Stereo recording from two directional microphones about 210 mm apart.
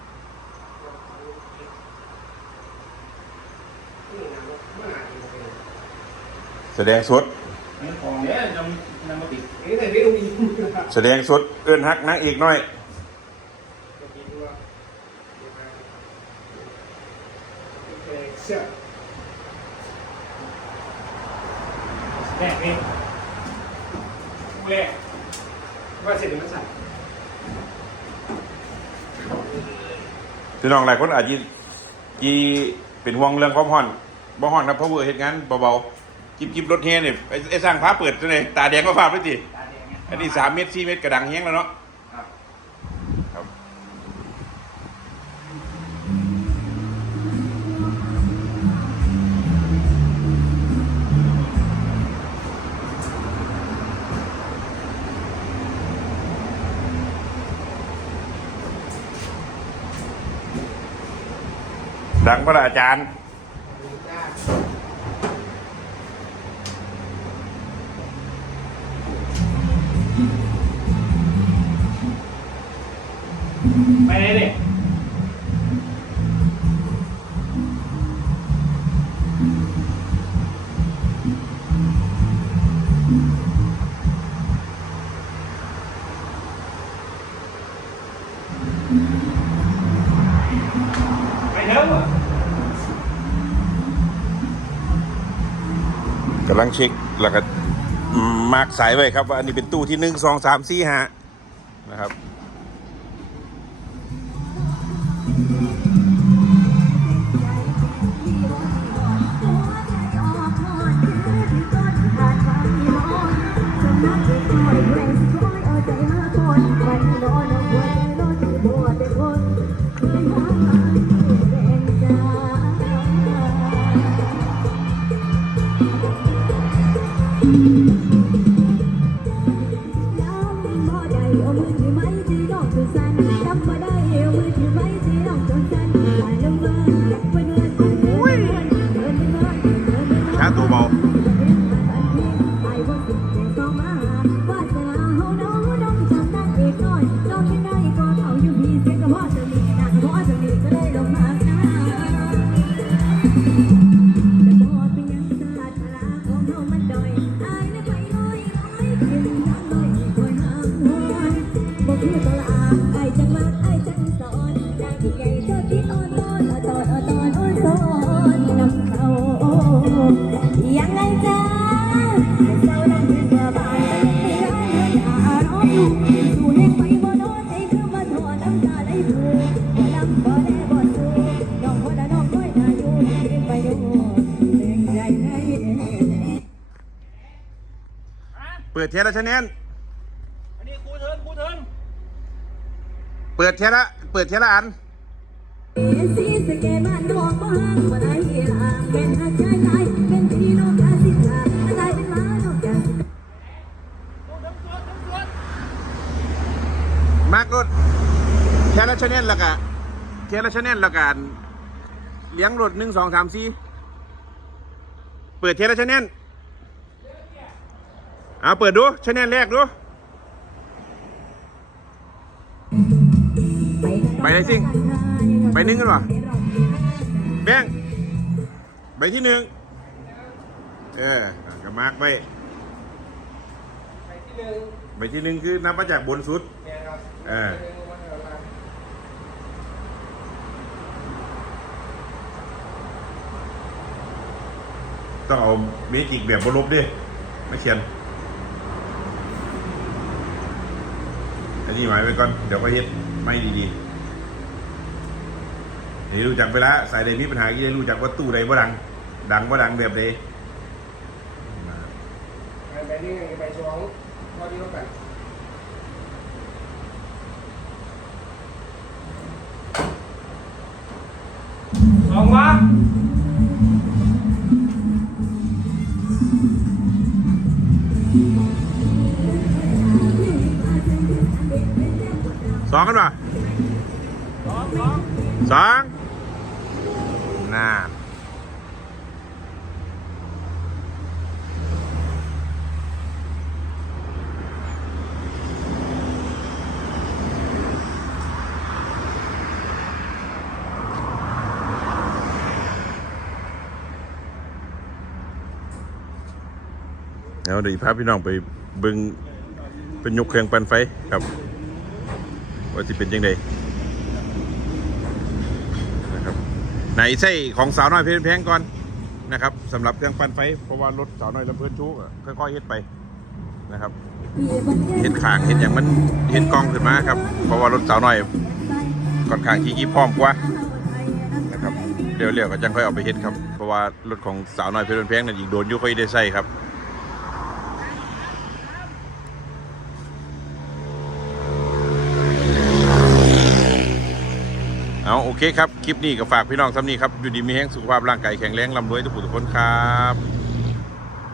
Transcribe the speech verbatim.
แสดงสุดของเนี้ยยังยังมาติดแสดงสุดเอื้อนฮักนักอีกหน่อยแรกเองคู่แรกว่าเสร็จแล้วสั่งพี่น้องหลายคนอาจจะจีเป็นห่วงเรื่องความร้อนบ่ร้อนครับเพราะว่าเหตุงานเบาๆจิบจิบรถเฮียเนี่ยไอ้สร้างฟ้าเปิดเลยตาแดงก็ฟ้าไปสิอันนี้สามเมตรสี่เมตรกระดังเฮี้ยงแล้วเนาะครับดังพระอาจารย์ไปไหนเนี่ยไปเถอะกำลังเช็คแล้วก็มาร์กสายไว้ครับว่าอันนี้เป็นตู้ที่หนึ่งสองสามสี่ห้านะครับตัวเบา เปิดเทละชแนนอันนี้ครูเทินครูเทินเปิดเทละเปิดเทละอันมากรถเทละชแนนแล้วก็เทละชแนนแล้วกันเลี้ยงรถหนึ่งสองสามสี่เปิดเทละชแนนเอาเปิดดูชแนลแรกดูไปไหนสิไปหนึ่งกันวะแบงไปที่หนึ่งเออกับมาร์กไปไปที่หนึ่งคือนับมาจากบนสุดเออต้องเอาเมจิกแบบบนลบดิไม่เขียนอันนี้หมายไว้ก่อนเดี๋ยวก็เฮ็ดไม่ดีๆนี่รู้จักเวลาสายใดมีปัญหาที่รู้จักว่าตู้ใดบ่ดังดังบ่ดังแบบใดไปนี่ไงไปสองพอดีแล้วกันสองวะสองกันป่ะสองสองสองน่าแล้วเดี๋ยวพาพี่น้องไปบึงเป็นยกเครื่องปั่นไฟครับว่าจะเป็นยังไงนะครับไหนใช่ของสาวน้อยเพลินแพงก่อนนะครับสำหรับเครื่องปั่นไฟเพราะว่ารถสาวน้อยลำเพลินชูค่อยๆเฮ็ดไปนะครับเฮ็ดขางเฮ็ดอย่างมันเฮ็ดกองขึ้นมาครับเพราะว่ารถสาวน้อยก่อนขางที่ยี่พร้อมกว่านะครับเดี๋ยวเรียวก็จังค่อยเอาไปเฮ็ดครับเพราะว่ารถของสาวน้อยเพลินแพงนั่นอีกโดนยุ่ค่อยได้ใส่ครับเอาโอเคครับคลิปนี้ก็ฝากพี่น้องซ้ำนี้ครับอยู่ดีมีแห้งสุขภาพร่างกายแข็งแรงร่ำรวยทุกผู้ทุกคนครับ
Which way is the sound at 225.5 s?
10° right (ahead or behind).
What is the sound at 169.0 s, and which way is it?
Music, 5° left (ahead or behind).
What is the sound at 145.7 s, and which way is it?
Music, 5° left (ahead or behind).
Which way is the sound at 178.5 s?
Centre (ahead or behind).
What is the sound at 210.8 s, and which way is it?
A man's voice, centre (ahead or behind).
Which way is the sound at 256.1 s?
15° right (ahead or behind).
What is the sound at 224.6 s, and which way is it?
Music, 5° left (ahead or behind).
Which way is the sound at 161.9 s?
Centre (ahead or behind).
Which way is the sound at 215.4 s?
5° left (ahead or behind).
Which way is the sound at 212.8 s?
10° right (ahead or behind).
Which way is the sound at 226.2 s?
5° left (ahead or behind).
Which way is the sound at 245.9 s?
15° right (ahead or behind).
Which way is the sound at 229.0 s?
20° right (ahead or behind).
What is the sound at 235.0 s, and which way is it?
A man's voice, 15° right (ahead or behind).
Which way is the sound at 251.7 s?
15° right (ahead or behind).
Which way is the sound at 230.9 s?
15° right (ahead or behind).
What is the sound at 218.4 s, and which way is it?
A man's voice, 10° left (ahead or behind).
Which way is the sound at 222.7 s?
5° left (ahead or behind).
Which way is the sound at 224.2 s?
10° right (ahead or behind).